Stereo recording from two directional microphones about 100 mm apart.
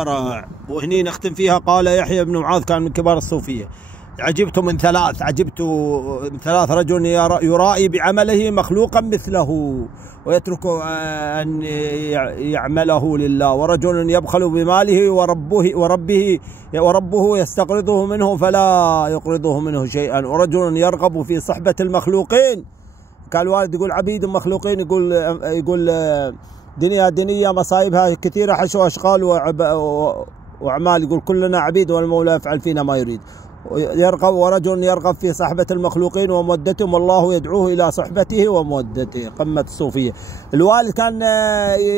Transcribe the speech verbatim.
وهني نختم فيها. قال يحيى بن معاذ كان من كبار الصوفية: عجبت من ثلاث عجبت من ثلاث رجل يرائي بعمله مخلوقا مثله ويترك أن يعمله لله، ورجل يبخل بماله وربه وربه وربه يستقرضه منه فلا يقرضه منه شيئا، ورجل يرغب في صحبة المخلوقين. كان الوالد يقول عبيد مخلوقين، يقول يقول دنيا دنيا مصايبها كثيرة، حشو أشغال وأعمال، يقول كلنا عبيد والمولى يفعل فينا ما يريد. يرغب ورجل يرغب في صحبة المخلوقين ومودتهم، والله يدعوه إلى صحبته ومودته. قمة الصوفية. الوالد كان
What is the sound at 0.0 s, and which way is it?
Speech, centre (ahead or behind).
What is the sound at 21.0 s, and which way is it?
Speech, 25° left (ahead or behind).